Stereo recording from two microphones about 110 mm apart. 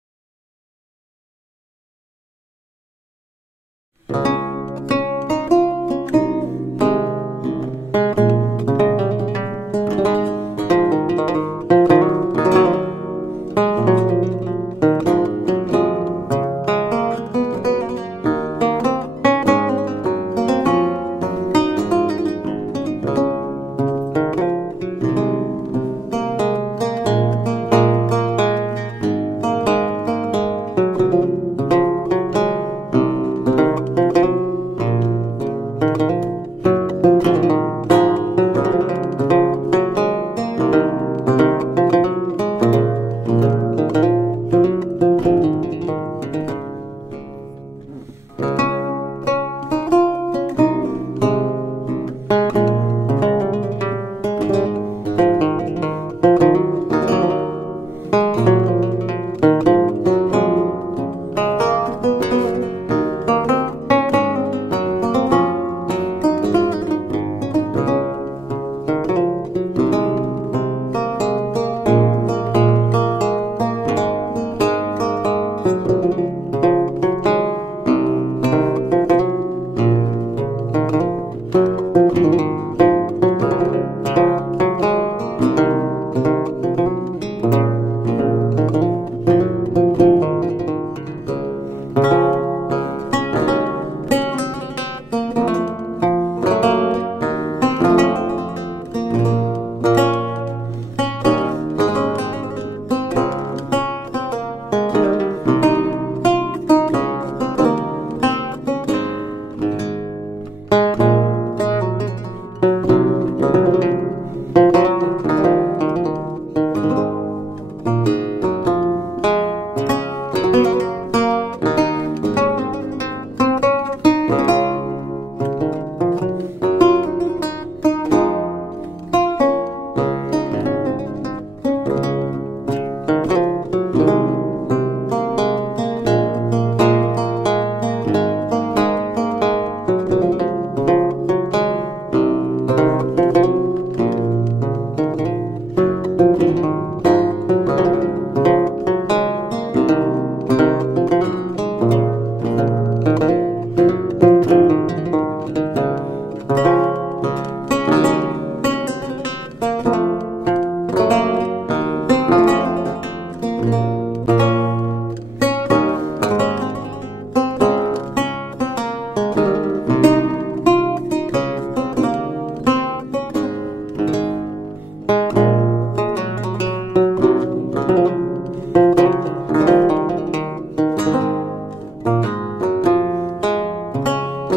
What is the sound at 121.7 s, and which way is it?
Music, 40° left (ahead or behind).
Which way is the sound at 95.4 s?
40° left (ahead or behind).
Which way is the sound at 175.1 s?
40° left (ahead or behind).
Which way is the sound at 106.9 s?
40° left (ahead or behind).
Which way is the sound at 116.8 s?
20° left (ahead or behind).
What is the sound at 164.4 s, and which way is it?
Music, 25° left (ahead or behind).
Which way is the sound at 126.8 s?
35° left (ahead or behind).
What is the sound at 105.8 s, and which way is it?
Music, 25° left (ahead or behind).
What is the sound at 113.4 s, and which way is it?
Music, 40° left (ahead or behind).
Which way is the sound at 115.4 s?
35° left (ahead or behind).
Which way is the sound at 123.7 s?
40° left (ahead or behind).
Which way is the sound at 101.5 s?
35° left (ahead or behind).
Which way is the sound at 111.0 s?
40° left (ahead or behind).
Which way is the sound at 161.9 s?
40° left (ahead or behind).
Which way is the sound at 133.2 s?
35° left (ahead or behind).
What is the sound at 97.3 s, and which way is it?
Music, 35° left (ahead or behind).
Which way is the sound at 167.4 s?
35° left (ahead or behind).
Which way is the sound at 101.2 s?
15° left (ahead or behind).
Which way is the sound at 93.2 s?
30° left (ahead or behind).